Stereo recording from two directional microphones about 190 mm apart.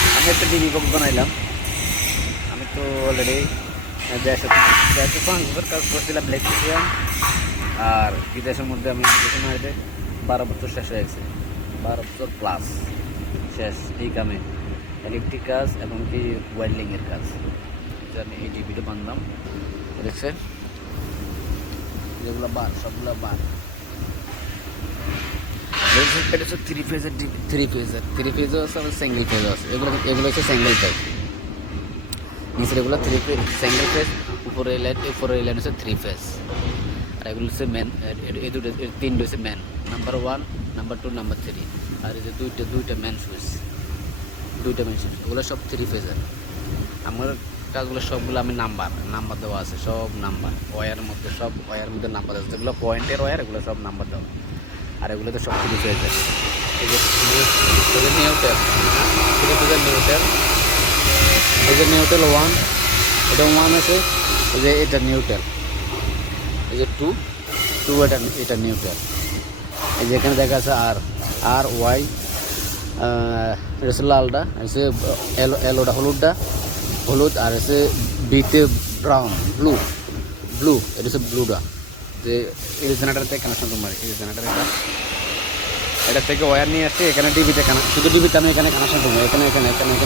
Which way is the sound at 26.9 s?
10° right (ahead or behind).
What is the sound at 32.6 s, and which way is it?
Speech, 15° right (ahead or behind).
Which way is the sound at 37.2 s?
5° right (ahead or behind).